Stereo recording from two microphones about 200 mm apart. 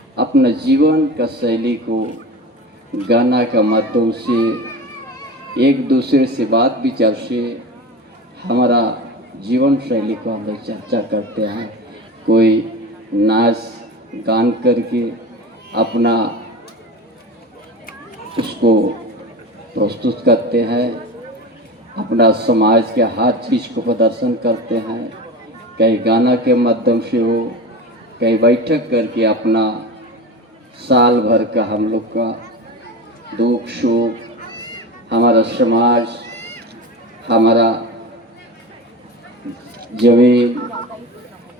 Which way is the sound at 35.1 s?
60° right (ahead or behind).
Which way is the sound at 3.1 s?
55° right (ahead or behind).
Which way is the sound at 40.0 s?
55° right (ahead or behind).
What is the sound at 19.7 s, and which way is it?
Speech, 55° right (ahead or behind).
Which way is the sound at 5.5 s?
55° right (ahead or behind).